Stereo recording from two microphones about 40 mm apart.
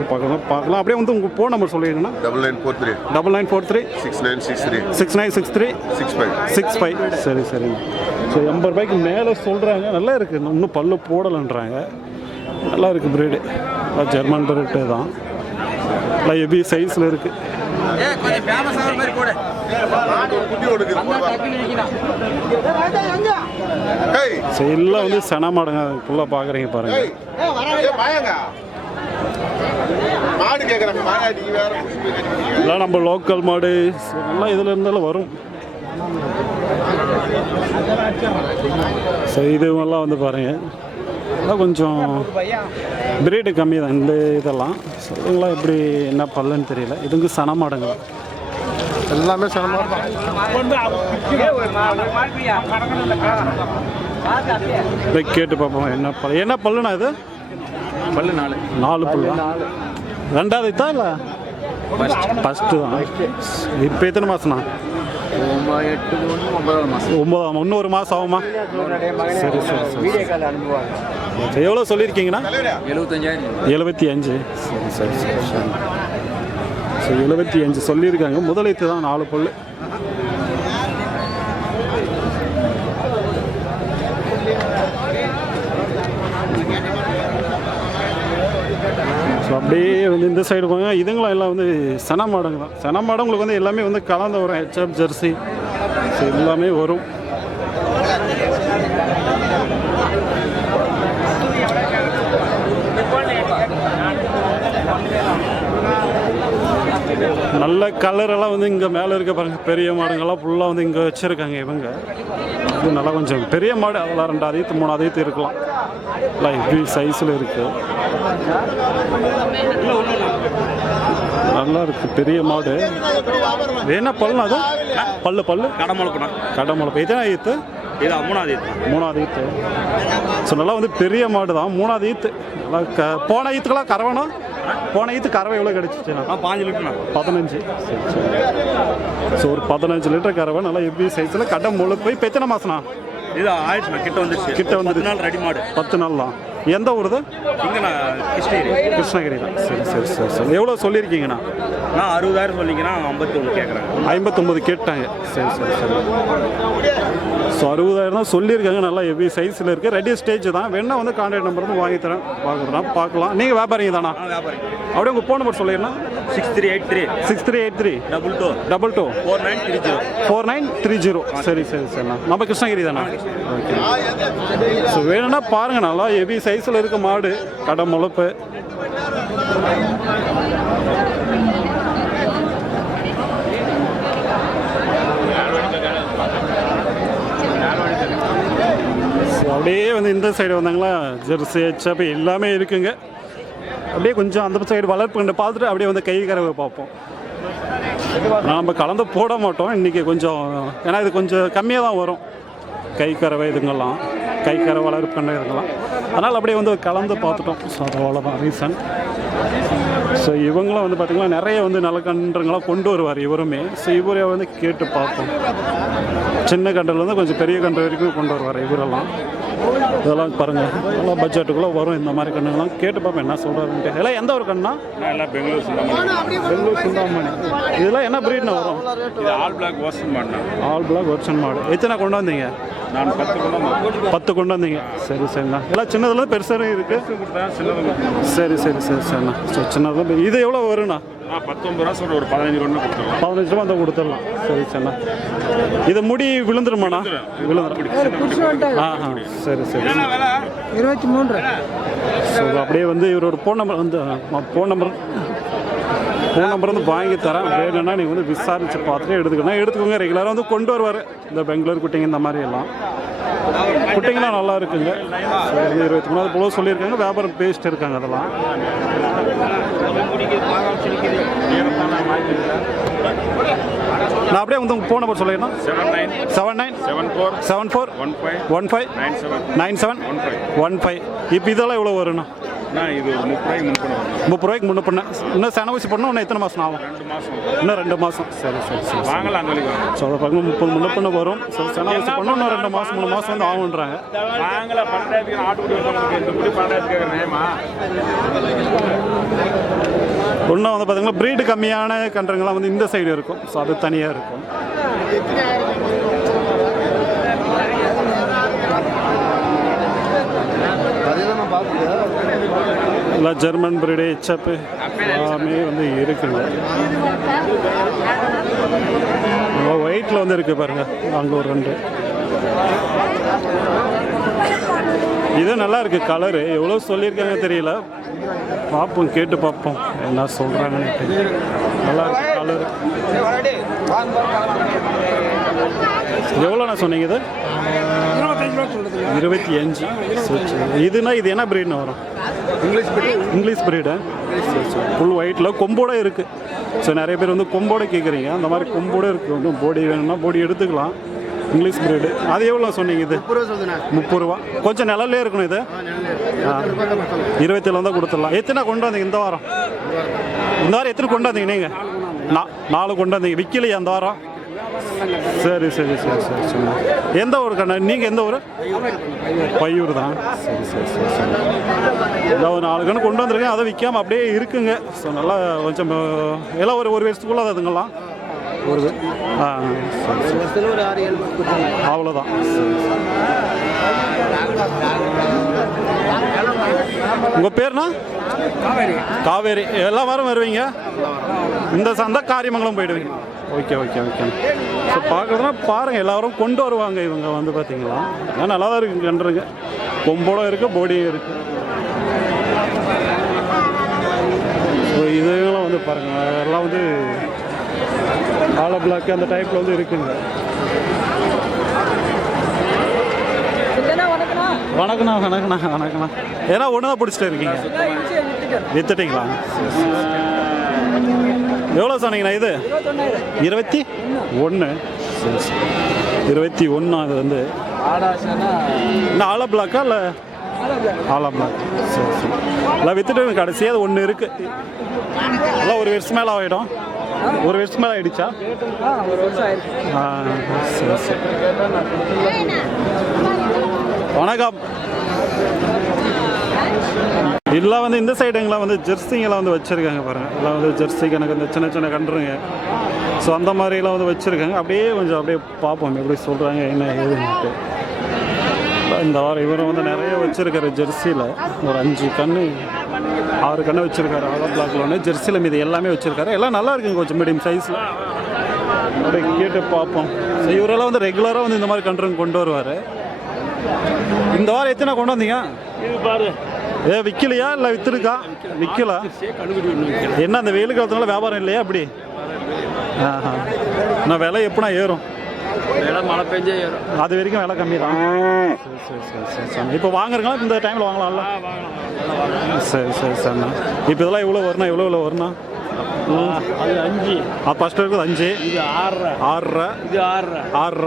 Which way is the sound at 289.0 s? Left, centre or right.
Centre.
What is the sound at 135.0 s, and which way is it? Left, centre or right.
A man's voice, right.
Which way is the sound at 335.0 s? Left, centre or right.
Left.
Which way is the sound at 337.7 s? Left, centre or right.
Left.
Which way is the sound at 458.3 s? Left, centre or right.
Right.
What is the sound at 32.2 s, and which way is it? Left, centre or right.
Speech, centre.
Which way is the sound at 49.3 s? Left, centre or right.
Centre.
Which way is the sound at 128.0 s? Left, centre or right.
Left.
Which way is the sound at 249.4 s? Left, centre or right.
Centre.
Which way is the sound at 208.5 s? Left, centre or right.
Centre.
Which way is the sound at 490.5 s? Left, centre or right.
Right.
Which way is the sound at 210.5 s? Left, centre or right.
Centre.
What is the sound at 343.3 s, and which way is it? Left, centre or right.
Speech, right.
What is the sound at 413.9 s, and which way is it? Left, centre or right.
Chatter, left.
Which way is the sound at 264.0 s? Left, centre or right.
Centre.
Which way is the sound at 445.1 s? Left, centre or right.
Centre.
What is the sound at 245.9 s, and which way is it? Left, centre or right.
A man's voice, centre.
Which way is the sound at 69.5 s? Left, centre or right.
Centre.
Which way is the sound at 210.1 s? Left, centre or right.
Right.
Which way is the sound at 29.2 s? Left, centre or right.
Centre.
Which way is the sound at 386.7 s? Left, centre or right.
Centre.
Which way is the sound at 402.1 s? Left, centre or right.
Left.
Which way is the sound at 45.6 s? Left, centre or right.
Centre.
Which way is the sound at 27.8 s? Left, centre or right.
Left.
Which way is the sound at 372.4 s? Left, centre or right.
Centre.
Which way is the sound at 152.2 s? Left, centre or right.
Centre.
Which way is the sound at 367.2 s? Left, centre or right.
Centre.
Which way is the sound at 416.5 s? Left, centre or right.
Centre.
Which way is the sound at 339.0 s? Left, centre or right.
Centre.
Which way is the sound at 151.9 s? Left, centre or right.
Centre.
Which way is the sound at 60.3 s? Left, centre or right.
Centre.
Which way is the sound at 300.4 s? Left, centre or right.
Centre.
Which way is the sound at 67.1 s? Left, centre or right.
Right.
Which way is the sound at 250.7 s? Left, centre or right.
Left.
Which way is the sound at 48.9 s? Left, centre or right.
Left.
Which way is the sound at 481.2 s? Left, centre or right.
Centre.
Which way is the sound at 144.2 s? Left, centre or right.
Centre.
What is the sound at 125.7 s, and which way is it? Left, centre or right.
Speech, left.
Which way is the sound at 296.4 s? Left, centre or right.
Centre.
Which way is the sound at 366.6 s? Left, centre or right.
Centre.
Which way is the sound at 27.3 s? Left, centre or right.
Centre.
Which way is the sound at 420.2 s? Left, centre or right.
Right.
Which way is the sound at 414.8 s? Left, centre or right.
Centre.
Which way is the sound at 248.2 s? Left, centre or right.
Left.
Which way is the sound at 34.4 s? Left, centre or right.
Centre.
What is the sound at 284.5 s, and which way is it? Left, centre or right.
Speech, right.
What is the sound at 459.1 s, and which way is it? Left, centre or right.
Speech, centre.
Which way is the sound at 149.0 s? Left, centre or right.
Centre.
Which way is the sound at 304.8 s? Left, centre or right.
Left.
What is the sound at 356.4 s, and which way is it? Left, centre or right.
A man's voice, centre.